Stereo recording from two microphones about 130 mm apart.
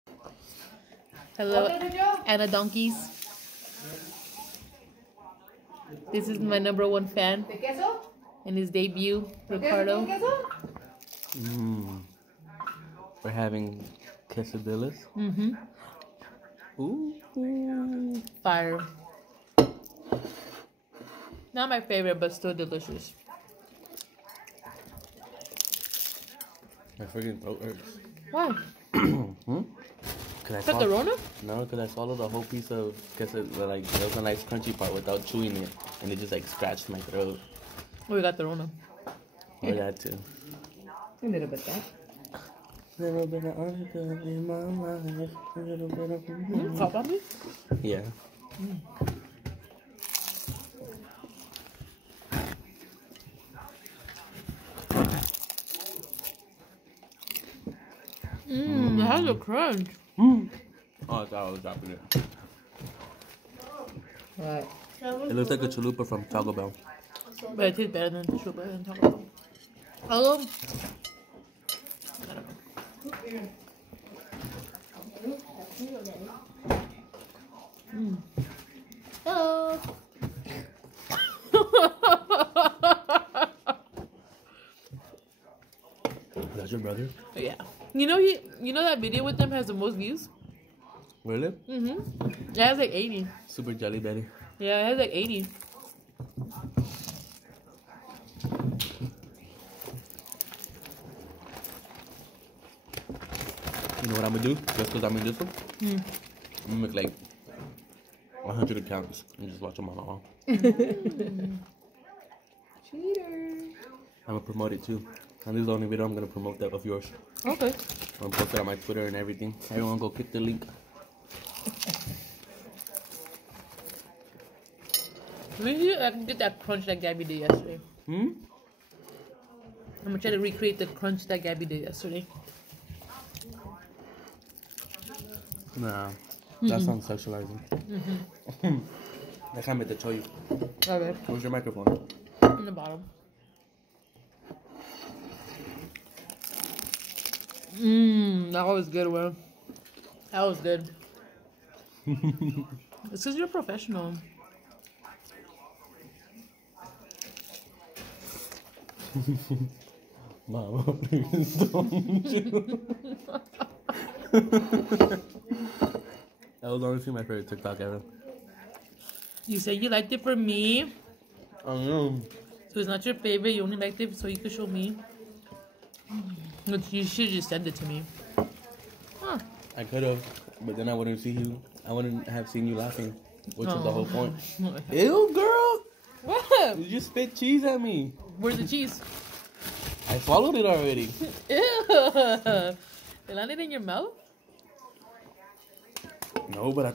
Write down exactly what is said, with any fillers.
Hello, Anna Donkeys. This is my number one fan. And his debut, Ricardo. Mm. We're having quesadillas. Mm-hmm. Ooh, ooh. Fire. Not my favorite, but still delicious. My freaking throat hurts. Why? hmm? Could I the Rona? No, because I swallowed a whole piece of quesadilla. Like, there was a nice crunchy part without chewing it, and it just like scratched my throat. Oh, we got the Rona. Oh, that too. A little bit that. A little bit of uncle in my life. A little bit of. Mm, Top on me? Yeah. Mm. Mmm, it has a crunch. Mm. Oh, I thought I was dropping it. Right. It looks like a chalupa from Taco Bell. But it tastes better than the chalupa than Taco Bell. Hello? I don't know. Mm. Hello. That's your brother? Yeah. You know he, you know that video with them has the most views? Really? Mm-hmm. It has like eighty. Super Jelly Betty. Yeah, it has like eighty. You know what I'm gonna do? Just because I'm in this one? Mm. I'm gonna make like one hundred accounts and just watch them all along. Cheater. I'm gonna promote it too. And this is the only video I'm gonna promote that of yours. Okay. I'm gonna post it on my Twitter and everything. Everyone go click the link. Maybe I can get that crunch that Gabby did yesterday. Hmm? I'm gonna try to recreate the crunch that Gabby did yesterday. Nah, that mm-hmm. sounds sexualizing. Mm-hmm. I can't make the show you. Okay. Where's your microphone? In the bottom. Mmm, that was good, Will. That was good. It's because you're a professional. Mama, please don't you. That was honestly my favorite TikTok ever. You said you liked it for me. I know. So it's not your favorite, you only liked it so you could show me. You should just send it to me. Huh. I could have, but then I wouldn't see you. I wouldn't have seen you laughing, which oh. is the whole point. Ew, girl! What? You just spit cheese at me. Where's the cheese? I swallowed it already. Ew! It landed in your mouth? No, but I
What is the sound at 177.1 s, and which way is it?
Speech, 45° right (ahead or behind).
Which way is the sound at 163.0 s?
20° left (ahead or behind).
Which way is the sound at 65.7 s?
20° left (ahead or behind).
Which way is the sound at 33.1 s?
25° left (ahead or behind).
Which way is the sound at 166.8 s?
20° left (ahead or behind).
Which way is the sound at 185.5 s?
25° left (ahead or behind).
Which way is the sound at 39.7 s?
25° left (ahead or behind).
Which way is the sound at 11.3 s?
25° left (ahead or behind).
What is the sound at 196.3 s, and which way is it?
Chop, 40° right (ahead or behind).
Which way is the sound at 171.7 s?
35° left (ahead or behind).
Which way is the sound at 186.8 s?
25° left (ahead or behind).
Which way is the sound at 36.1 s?
20° left (ahead or behind).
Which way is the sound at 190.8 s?
20° left (ahead or behind).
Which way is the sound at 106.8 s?
25° left (ahead or behind).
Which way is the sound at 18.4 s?
20° left (ahead or behind).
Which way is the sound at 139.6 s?
25° left (ahead or behind).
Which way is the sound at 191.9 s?
20° left (ahead or behind).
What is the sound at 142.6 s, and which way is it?
Speech, 25° left (ahead or behind).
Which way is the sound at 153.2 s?
20° left (ahead or behind).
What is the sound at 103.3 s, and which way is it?
Crumpling, 20° right (ahead or behind).